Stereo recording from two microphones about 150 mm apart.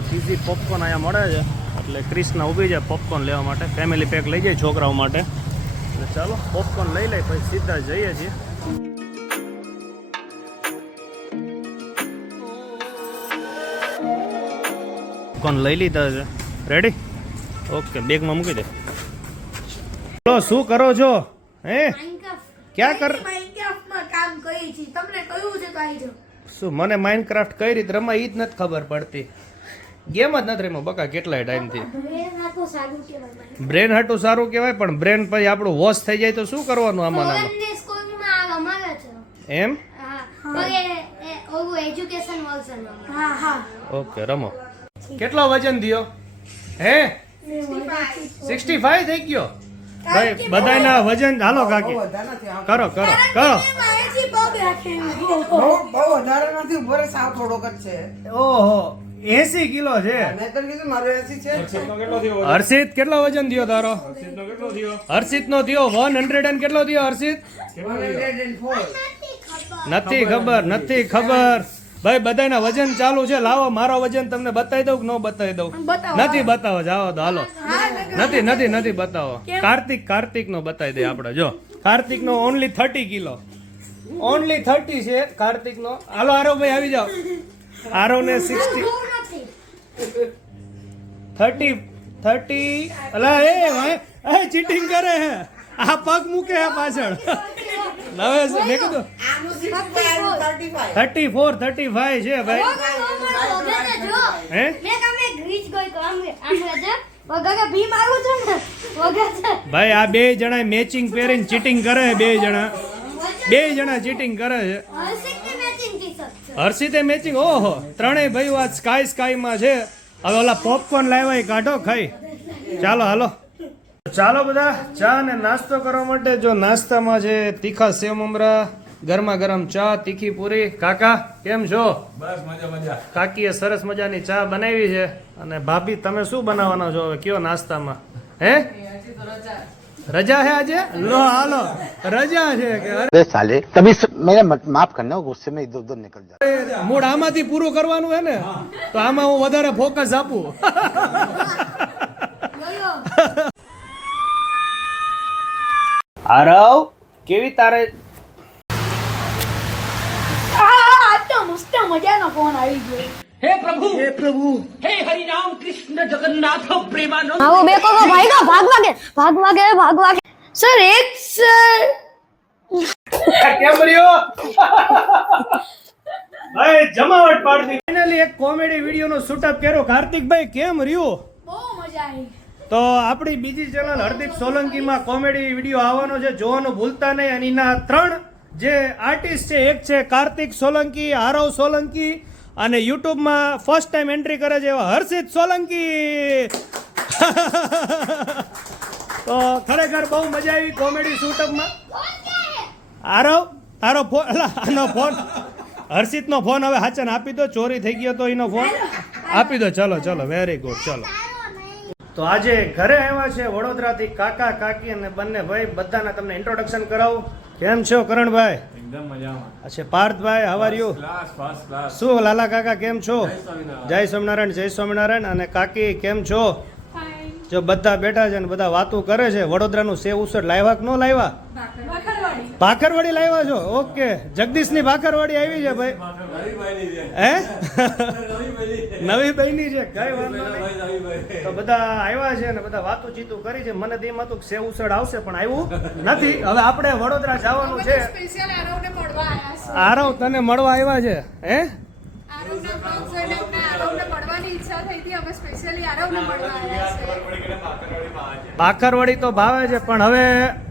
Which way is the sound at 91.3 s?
10° left (ahead or behind).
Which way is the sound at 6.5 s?
20° right (ahead or behind).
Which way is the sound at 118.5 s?
Centre (ahead or behind).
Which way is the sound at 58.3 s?
20° left (ahead or behind).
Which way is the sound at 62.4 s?
10° right (ahead or behind).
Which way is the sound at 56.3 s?
40° right (ahead or behind).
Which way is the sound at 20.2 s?
10° right (ahead or behind).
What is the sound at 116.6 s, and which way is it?
Speech, centre (ahead or behind).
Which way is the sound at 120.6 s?
20° right (ahead or behind).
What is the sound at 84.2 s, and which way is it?
Speech, 15° left (ahead or behind).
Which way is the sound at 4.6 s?
30° right (ahead or behind).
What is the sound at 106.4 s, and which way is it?
A woman's voice, 35° right (ahead or behind).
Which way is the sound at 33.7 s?
5° right (ahead or behind).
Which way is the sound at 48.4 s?
Centre (ahead or behind).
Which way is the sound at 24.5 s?
15° right (ahead or behind).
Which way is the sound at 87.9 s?
15° right (ahead or behind).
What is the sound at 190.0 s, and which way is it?
A man's voice, 5° left (ahead or behind).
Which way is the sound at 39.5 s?
Centre (ahead or behind).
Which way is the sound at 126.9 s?
15° right (ahead or behind).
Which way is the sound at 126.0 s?
35° right (ahead or behind).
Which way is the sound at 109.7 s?
Centre (ahead or behind).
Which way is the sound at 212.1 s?
15° right (ahead or behind).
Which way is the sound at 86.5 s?
Centre (ahead or behind).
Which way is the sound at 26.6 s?
10° right (ahead or behind).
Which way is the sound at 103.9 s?
15° right (ahead or behind).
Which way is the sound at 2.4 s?
10° right (ahead or behind).